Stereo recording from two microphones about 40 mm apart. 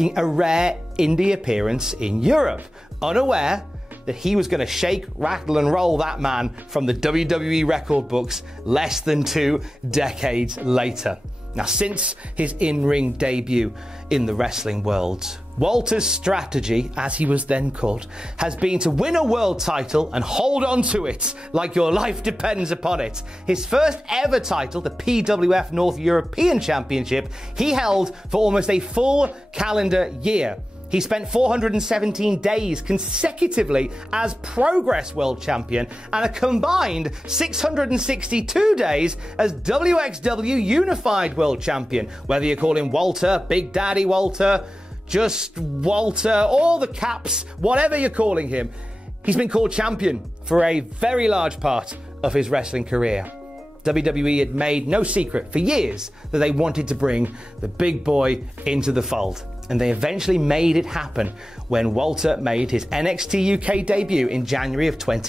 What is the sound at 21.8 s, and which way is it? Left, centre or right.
Speech, centre.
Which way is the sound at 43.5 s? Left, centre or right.
Right.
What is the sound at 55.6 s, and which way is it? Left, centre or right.
Speech, centre.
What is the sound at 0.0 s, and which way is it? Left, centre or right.
Speech, centre.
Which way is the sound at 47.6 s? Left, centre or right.
Right.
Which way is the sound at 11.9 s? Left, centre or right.
Right.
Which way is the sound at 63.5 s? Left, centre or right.
Right.